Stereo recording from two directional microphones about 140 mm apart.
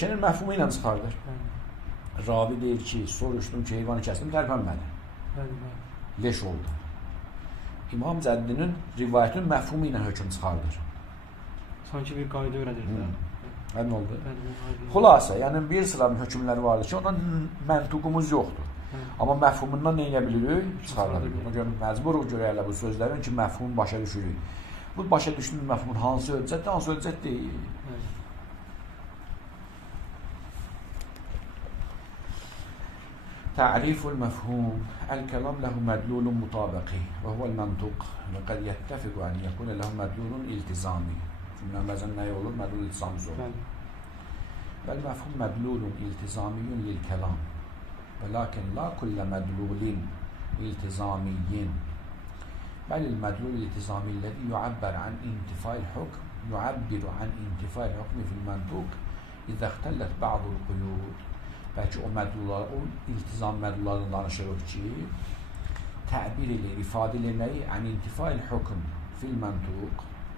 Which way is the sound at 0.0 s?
35° left (ahead or behind).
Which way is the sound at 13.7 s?
35° left (ahead or behind).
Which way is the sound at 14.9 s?
35° left (ahead or behind).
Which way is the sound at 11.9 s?
5° left (ahead or behind).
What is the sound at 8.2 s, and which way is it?
A man's voice, 30° left (ahead or behind).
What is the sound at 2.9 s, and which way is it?
A man's voice, 30° left (ahead or behind).